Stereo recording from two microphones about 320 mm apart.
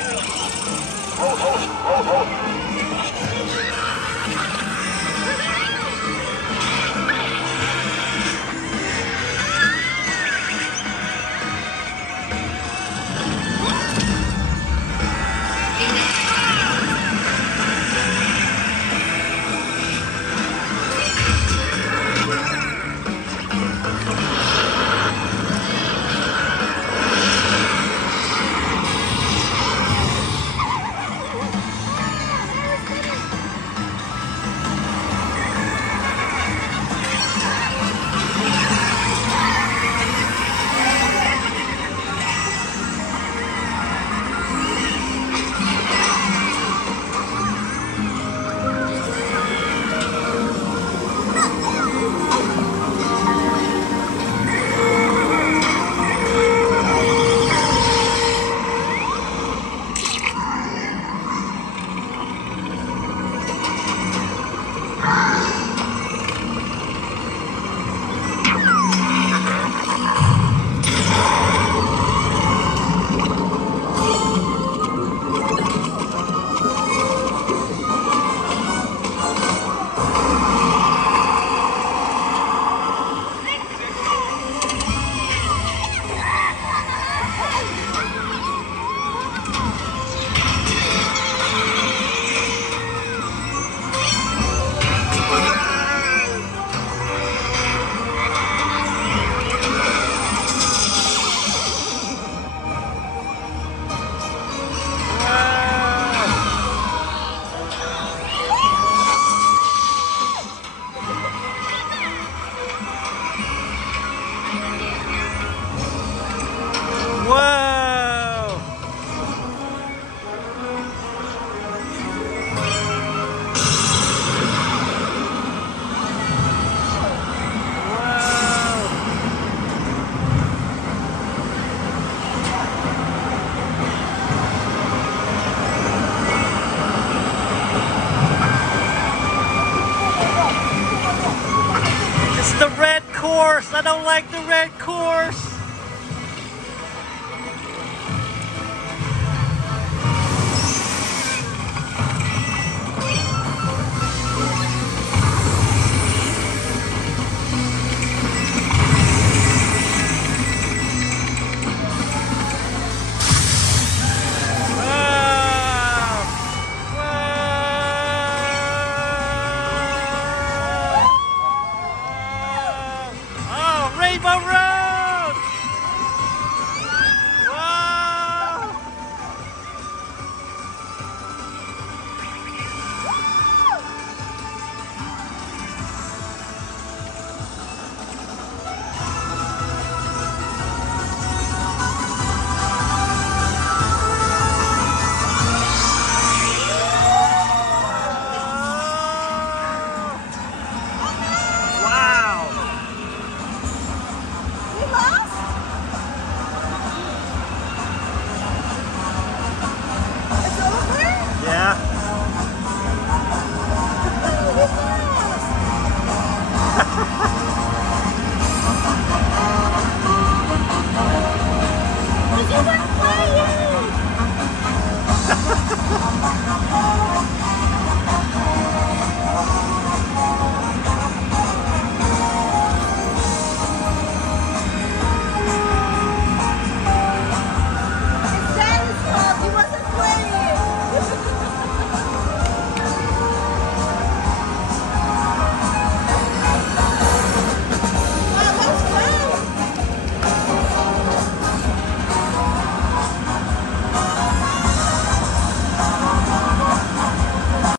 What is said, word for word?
The red course. I don't like the red course. Rainbow Road! Wow!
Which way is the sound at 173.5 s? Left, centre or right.
Centre.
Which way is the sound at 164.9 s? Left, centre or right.
Centre.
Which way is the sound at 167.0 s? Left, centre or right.
Centre.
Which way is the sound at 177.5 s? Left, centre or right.
Centre.